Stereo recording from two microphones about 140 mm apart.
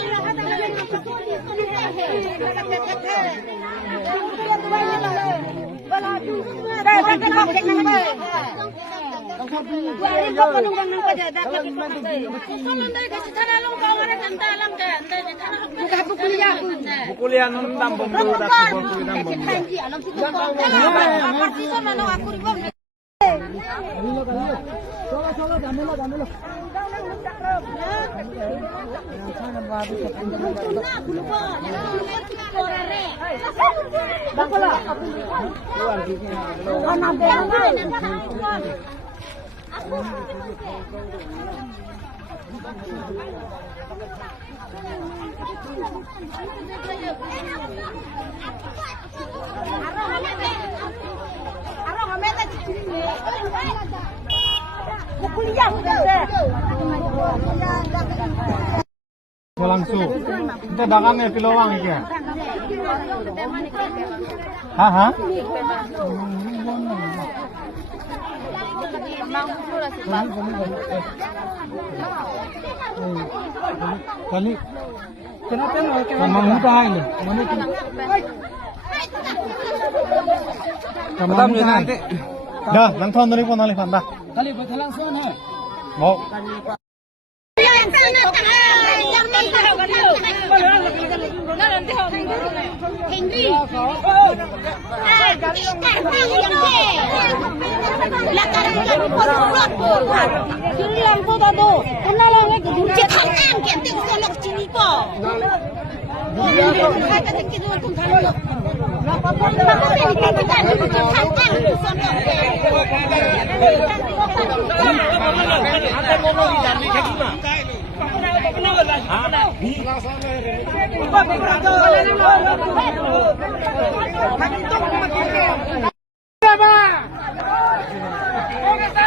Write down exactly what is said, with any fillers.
Bukulian nang pembulu dak pembulu nang pembulu. Cholo cholo damelo damelo. Langsung kita dagannya kilowang ya. Haha. Kali kenapa memang mudah ini? Mana itu? Kamu nanti. Dah, langsung dari pon alih dah. Kali betul langsung ha. Mau.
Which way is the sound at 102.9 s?
40° left (ahead or behind).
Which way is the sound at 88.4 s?
90° left.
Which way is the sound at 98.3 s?
45° left (ahead or behind).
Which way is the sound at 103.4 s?
70° left (ahead or behind).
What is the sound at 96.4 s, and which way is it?
Speech, 50° left (ahead or behind).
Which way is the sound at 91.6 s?
50° left (ahead or behind).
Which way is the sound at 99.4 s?
40° left (ahead or behind).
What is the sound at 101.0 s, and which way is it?
Speech, 50° left (ahead or behind).